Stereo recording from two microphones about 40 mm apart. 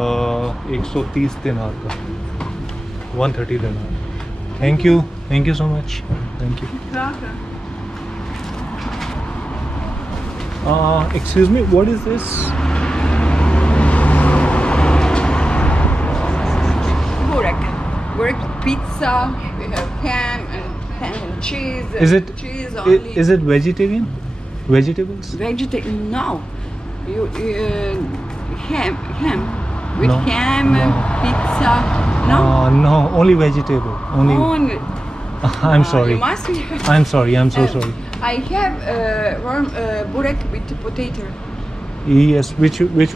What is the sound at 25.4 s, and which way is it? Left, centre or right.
Speech, centre.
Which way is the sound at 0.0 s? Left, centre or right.
Centre.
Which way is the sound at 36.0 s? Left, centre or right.
Centre.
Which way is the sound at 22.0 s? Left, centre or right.
Centre.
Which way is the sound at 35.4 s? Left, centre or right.
Centre.